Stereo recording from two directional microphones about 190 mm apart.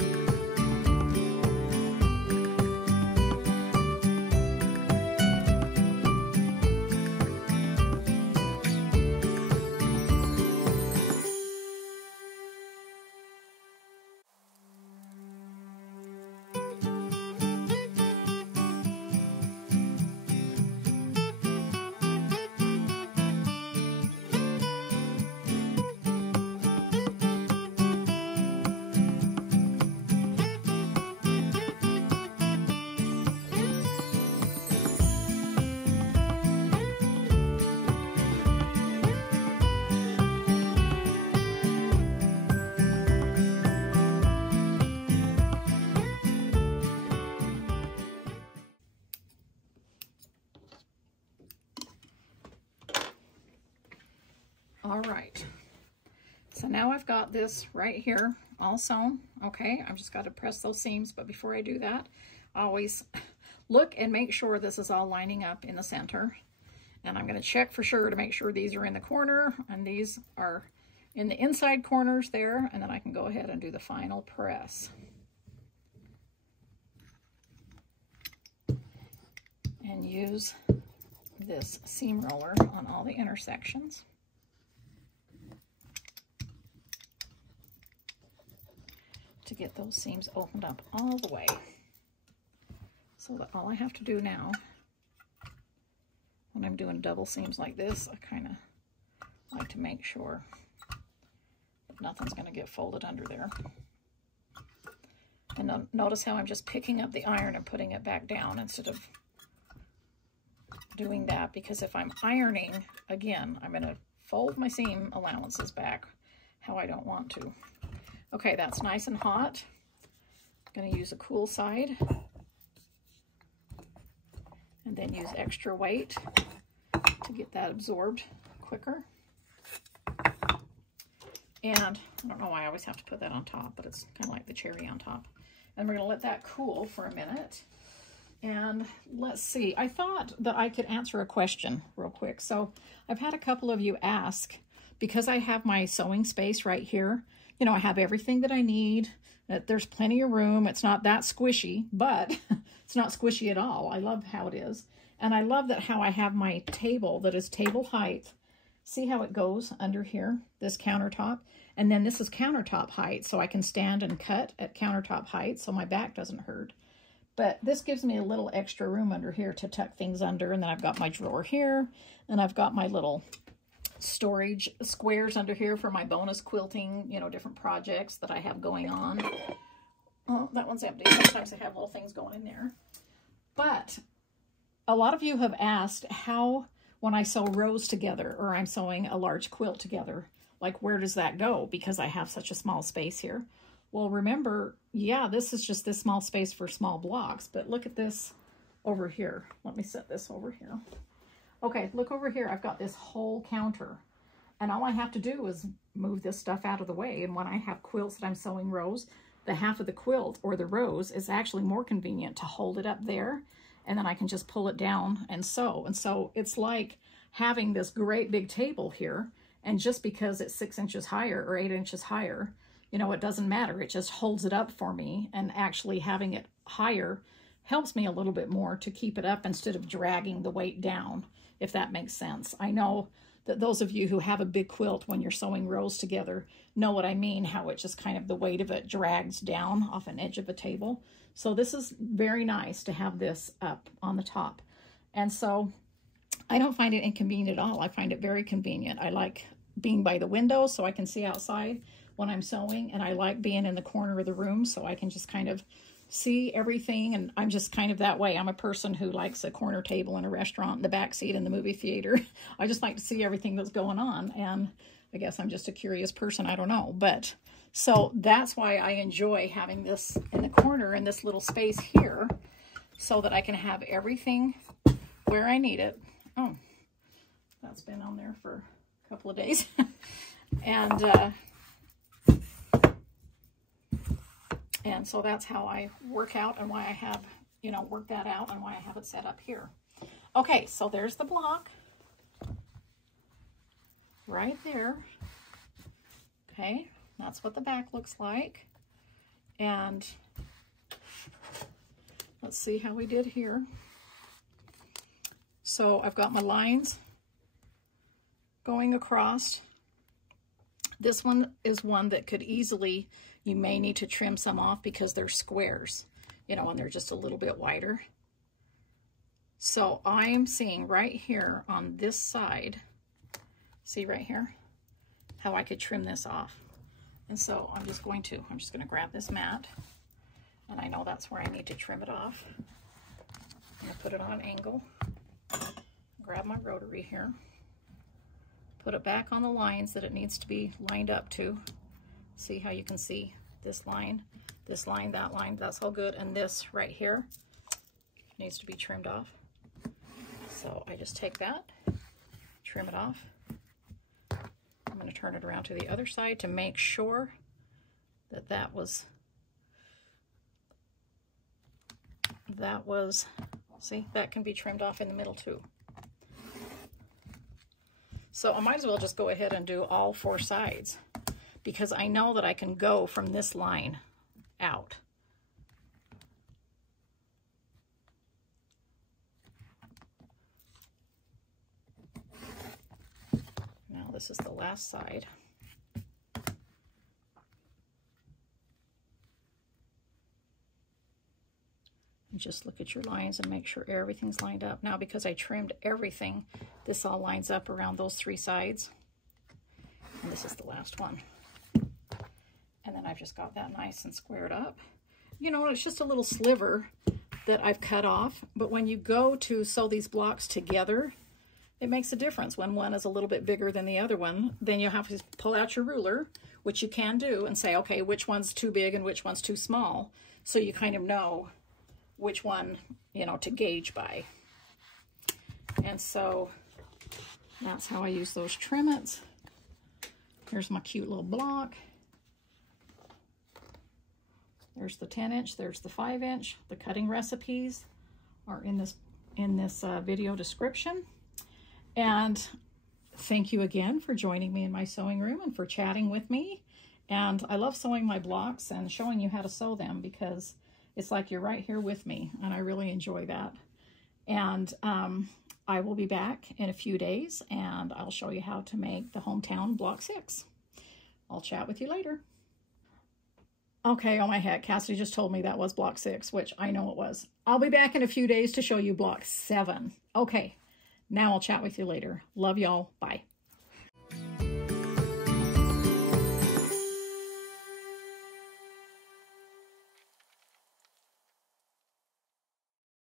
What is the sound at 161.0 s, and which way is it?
Speech, 45° left (ahead or behind).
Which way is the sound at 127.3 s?
50° left (ahead or behind).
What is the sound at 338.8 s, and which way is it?
Speech, 45° left (ahead or behind).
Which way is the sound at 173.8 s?
50° left (ahead or behind).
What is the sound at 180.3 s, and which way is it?
Speech, 50° left (ahead or behind).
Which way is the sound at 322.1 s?
50° left (ahead or behind).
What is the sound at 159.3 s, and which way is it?
Speech, 40° left (ahead or behind).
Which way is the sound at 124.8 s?
50° left (ahead or behind).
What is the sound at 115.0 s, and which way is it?
Speech, 55° left (ahead or behind).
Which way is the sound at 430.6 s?
40° left (ahead or behind).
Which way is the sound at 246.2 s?
40° left (ahead or behind).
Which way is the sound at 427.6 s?
30° left (ahead or behind).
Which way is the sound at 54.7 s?
50° left (ahead or behind).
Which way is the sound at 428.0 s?
45° left (ahead or behind).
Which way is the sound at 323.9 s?
45° left (ahead or behind).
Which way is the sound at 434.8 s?
35° left (ahead or behind).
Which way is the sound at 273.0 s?
50° left (ahead or behind).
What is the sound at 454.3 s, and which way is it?
Speech, 35° left (ahead or behind).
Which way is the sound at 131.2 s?
40° left (ahead or behind).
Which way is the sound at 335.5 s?
35° left (ahead or behind).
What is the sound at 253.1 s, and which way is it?
Speech, 40° left (ahead or behind).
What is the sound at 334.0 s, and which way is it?
Speech, 50° left (ahead or behind).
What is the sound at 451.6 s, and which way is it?
Speech, 40° left (ahead or behind).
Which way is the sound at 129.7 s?
5° left (ahead or behind).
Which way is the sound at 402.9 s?
50° left (ahead or behind).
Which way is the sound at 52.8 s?
5° left (ahead or behind).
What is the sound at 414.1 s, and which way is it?
Speech, 40° left (ahead or behind).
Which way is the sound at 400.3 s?
50° left (ahead or behind).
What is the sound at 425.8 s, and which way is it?
Speech, 50° left (ahead or behind).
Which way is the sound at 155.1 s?
40° left (ahead or behind).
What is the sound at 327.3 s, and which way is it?
Speech, 60° left (ahead or behind).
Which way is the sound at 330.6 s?
55° left (ahead or behind).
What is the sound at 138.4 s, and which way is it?
Speech, 45° left (ahead or behind).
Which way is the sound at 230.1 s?
30° left (ahead or behind).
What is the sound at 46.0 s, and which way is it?
Music, centre (ahead or behind).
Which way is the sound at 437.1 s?
35° left (ahead or behind).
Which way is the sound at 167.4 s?
40° left (ahead or behind).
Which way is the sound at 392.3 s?
40° left (ahead or behind).